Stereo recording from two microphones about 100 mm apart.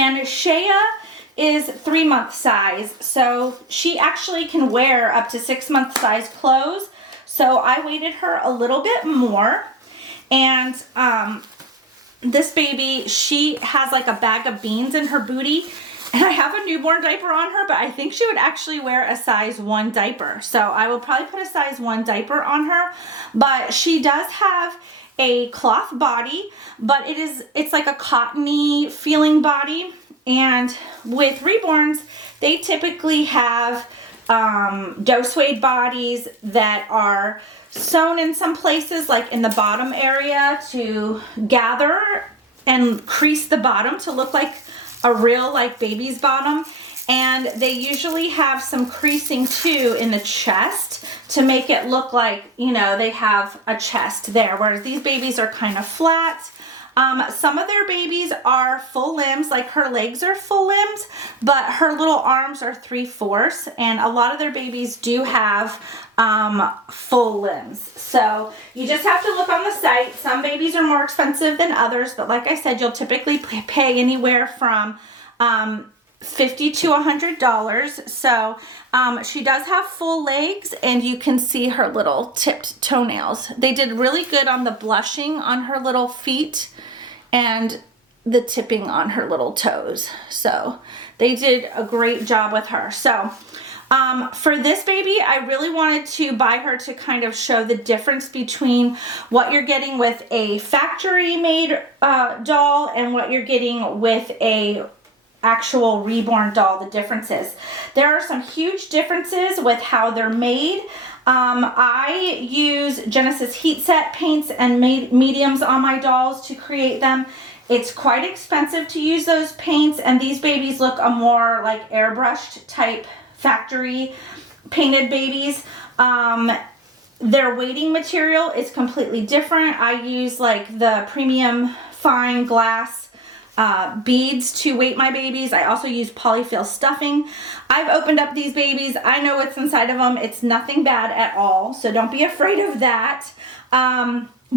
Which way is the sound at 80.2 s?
55° right (ahead or behind).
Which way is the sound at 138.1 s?
45° right (ahead or behind).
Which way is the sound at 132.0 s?
50° right (ahead or behind).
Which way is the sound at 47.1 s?
40° right (ahead or behind).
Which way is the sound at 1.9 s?
60° right (ahead or behind).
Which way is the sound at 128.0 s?
50° right (ahead or behind).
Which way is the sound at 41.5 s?
45° right (ahead or behind).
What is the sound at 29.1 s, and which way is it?
Speech, 35° right (ahead or behind).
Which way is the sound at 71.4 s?
40° right (ahead or behind).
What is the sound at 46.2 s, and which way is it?
Speech, 60° right (ahead or behind).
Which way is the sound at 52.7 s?
30° right (ahead or behind).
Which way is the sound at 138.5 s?
65° right (ahead or behind).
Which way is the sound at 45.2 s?
75° right (ahead or behind).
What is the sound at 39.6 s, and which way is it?
Speech, 40° right (ahead or behind).